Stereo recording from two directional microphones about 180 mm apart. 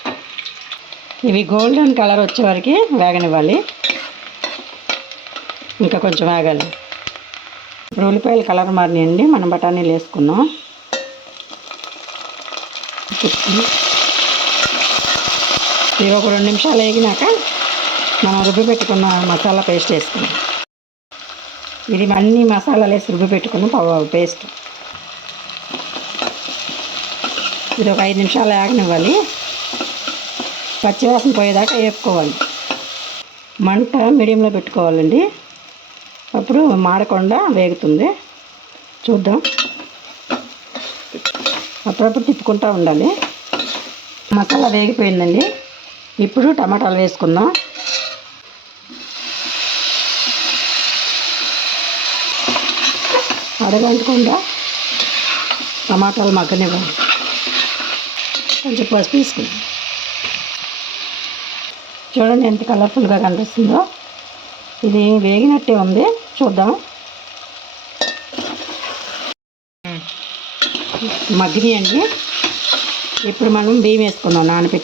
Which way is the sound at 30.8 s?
40° right (ahead or behind).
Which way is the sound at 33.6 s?
40° right (ahead or behind).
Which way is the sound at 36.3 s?
35° right (ahead or behind).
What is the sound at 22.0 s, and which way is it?
Stir, 45° right (ahead or behind).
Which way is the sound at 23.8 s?
35° right (ahead or behind).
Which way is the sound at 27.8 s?
45° right (ahead or behind).